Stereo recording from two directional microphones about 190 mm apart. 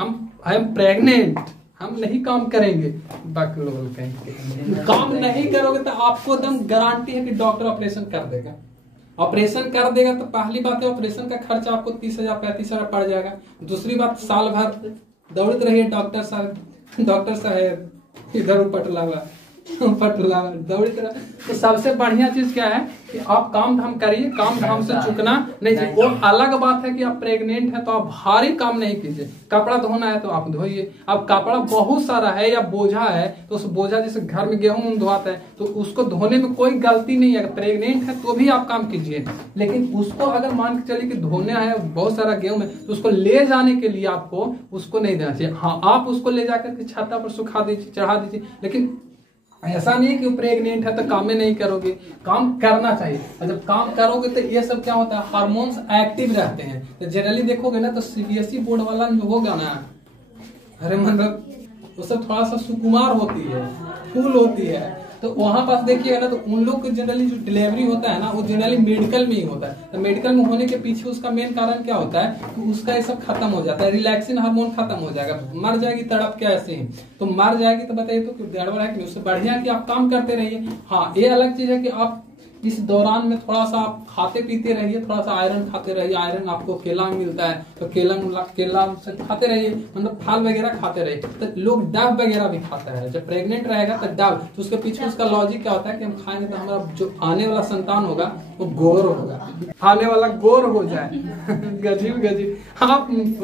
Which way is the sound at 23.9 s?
5° right (ahead or behind).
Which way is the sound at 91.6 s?
30° right (ahead or behind).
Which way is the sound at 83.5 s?
30° right (ahead or behind).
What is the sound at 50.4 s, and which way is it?
A man's voice, 5° right (ahead or behind).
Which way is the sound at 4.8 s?
30° right (ahead or behind).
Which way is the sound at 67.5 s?
35° right (ahead or behind).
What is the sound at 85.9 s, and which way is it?
A man's voice, 35° right (ahead or behind).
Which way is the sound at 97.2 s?
30° right (ahead or behind).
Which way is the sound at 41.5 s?
Centre (ahead or behind).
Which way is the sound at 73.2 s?
30° right (ahead or behind).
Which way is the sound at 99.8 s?
10° right (ahead or behind).